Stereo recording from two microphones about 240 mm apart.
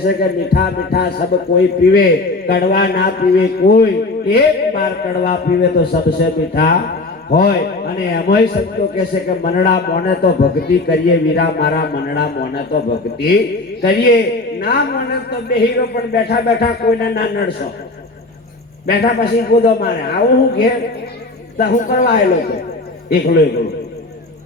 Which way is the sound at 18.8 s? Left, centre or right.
Left.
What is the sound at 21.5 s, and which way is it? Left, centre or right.
A man's voice, left.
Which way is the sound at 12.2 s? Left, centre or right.
Left.